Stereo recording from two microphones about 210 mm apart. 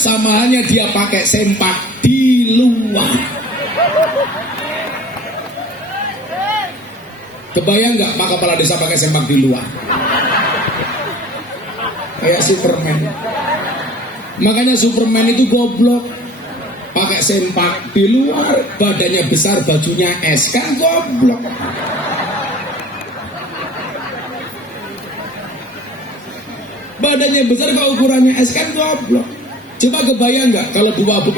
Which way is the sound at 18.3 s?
40° left (ahead or behind).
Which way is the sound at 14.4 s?
40° left (ahead or behind).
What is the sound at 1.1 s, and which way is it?
Music, 40° left (ahead or behind).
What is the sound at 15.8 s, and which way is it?
A man's voice, 40° left (ahead or behind).